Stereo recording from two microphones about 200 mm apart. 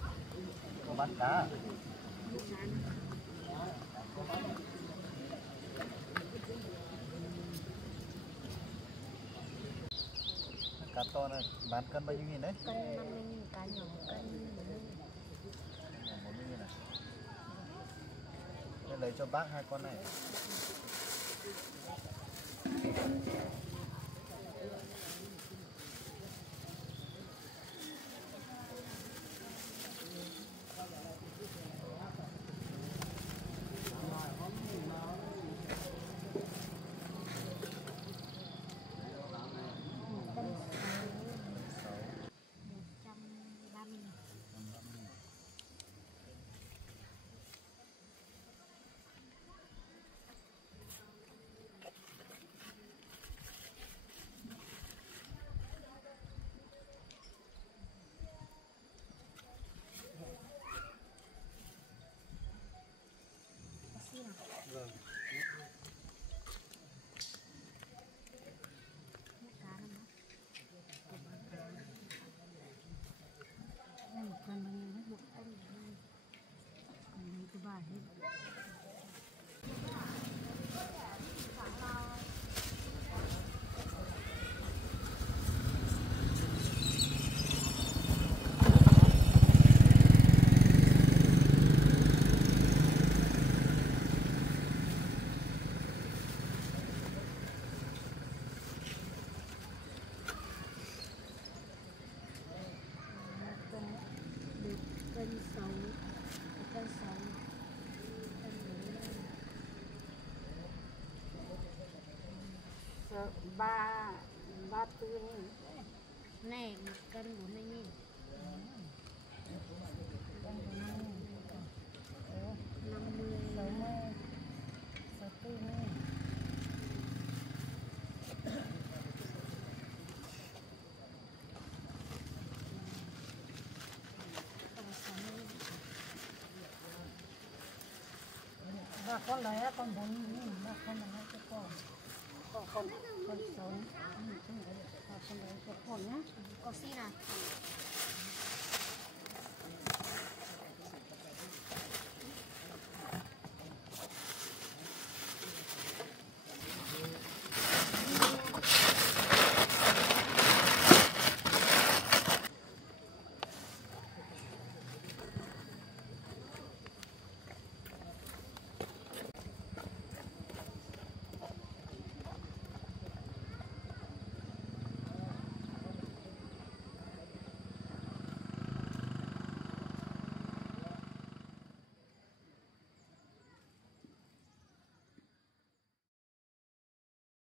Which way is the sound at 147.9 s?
5° left (ahead or behind).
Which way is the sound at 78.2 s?
60° left (ahead or behind).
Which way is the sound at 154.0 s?
5° right (ahead or behind).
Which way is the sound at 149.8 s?
15° left (ahead or behind).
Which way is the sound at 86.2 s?
55° left (ahead or behind).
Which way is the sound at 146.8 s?
Centre (ahead or behind).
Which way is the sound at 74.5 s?
Centre (ahead or behind).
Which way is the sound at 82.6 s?
5° left (ahead or behind).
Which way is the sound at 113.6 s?
10° left (ahead or behind).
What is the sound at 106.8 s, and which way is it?
Vehicle, 55° right (ahead or behind).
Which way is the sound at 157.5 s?
5° left (ahead or behind).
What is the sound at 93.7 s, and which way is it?
Vehicle, 55° right (ahead or behind).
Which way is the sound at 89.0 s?
35° right (ahead or behind).